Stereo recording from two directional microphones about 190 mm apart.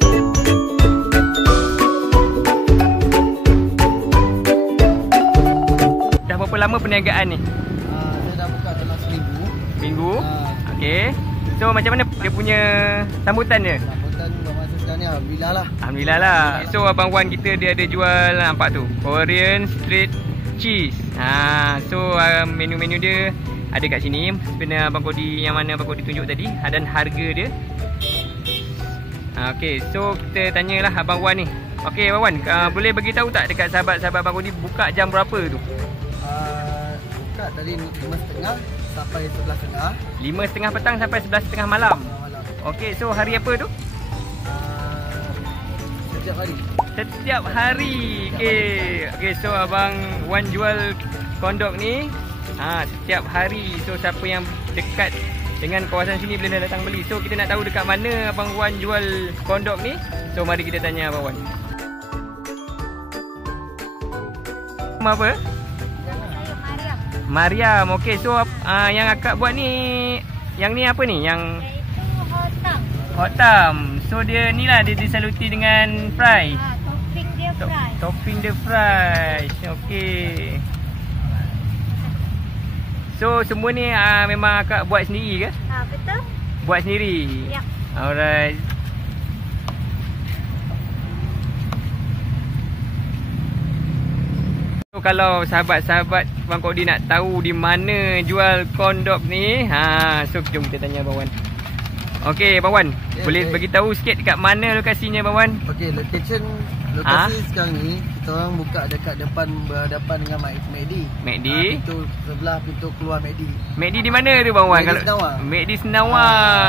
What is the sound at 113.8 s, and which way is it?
Speech, 10° right (ahead or behind).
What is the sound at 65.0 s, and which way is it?
Speech, 15° right (ahead or behind).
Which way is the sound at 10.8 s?
5° left (ahead or behind).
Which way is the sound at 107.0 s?
10° right (ahead or behind).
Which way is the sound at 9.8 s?
Centre (ahead or behind).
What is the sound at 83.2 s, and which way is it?
Speech, 5° right (ahead or behind).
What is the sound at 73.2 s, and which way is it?
Speech, centre (ahead or behind).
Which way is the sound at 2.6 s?
Centre (ahead or behind).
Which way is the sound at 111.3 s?
10° right (ahead or behind).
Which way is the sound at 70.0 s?
10° right (ahead or behind).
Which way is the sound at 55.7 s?
5° right (ahead or behind).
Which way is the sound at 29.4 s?
Centre (ahead or behind).